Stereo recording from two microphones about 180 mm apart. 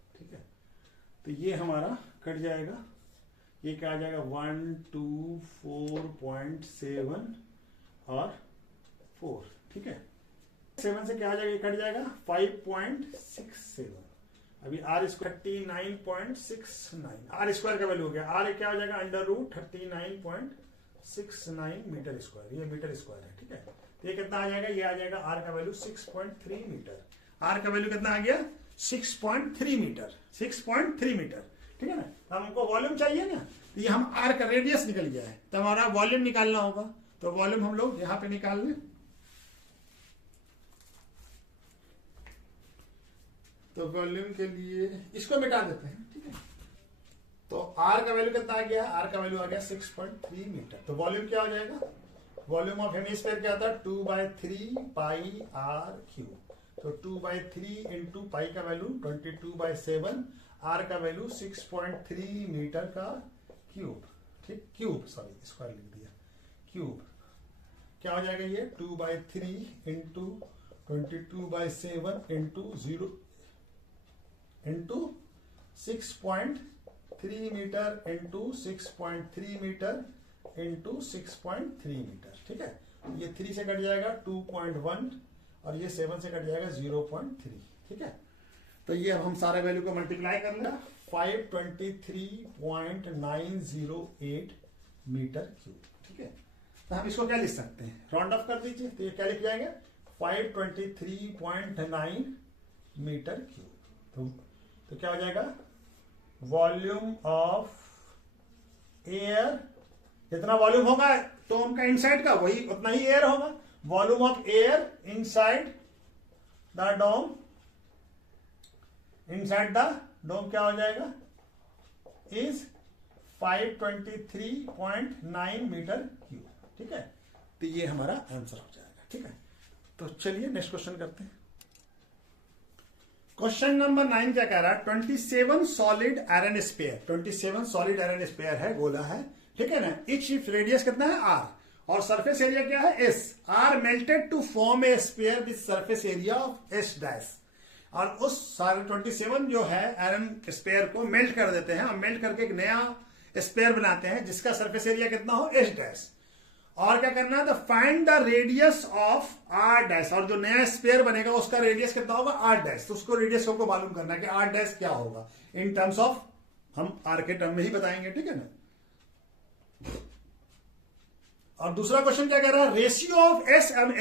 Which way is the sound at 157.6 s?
65° right (ahead or behind).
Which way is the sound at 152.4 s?
75° right (ahead or behind).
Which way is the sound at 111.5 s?
60° right (ahead or behind).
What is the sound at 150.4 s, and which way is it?
Speech, 75° right (ahead or behind).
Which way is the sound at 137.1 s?
45° right (ahead or behind).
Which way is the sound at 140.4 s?
55° right (ahead or behind).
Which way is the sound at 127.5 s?
75° right (ahead or behind).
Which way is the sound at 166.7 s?
55° right (ahead or behind).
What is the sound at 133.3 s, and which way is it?
A man's voice, 30° right (ahead or behind).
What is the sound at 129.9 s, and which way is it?
Speech, 10° right (ahead or behind).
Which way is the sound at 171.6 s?
30° right (ahead or behind).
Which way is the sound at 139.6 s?
35° right (ahead or behind).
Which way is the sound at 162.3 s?
25° right (ahead or behind).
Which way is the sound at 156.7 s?
45° right (ahead or behind).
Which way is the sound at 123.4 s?
20° right (ahead or behind).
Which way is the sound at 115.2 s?
20° right (ahead or behind).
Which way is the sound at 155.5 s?
30° right (ahead or behind).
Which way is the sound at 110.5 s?
25° right (ahead or behind).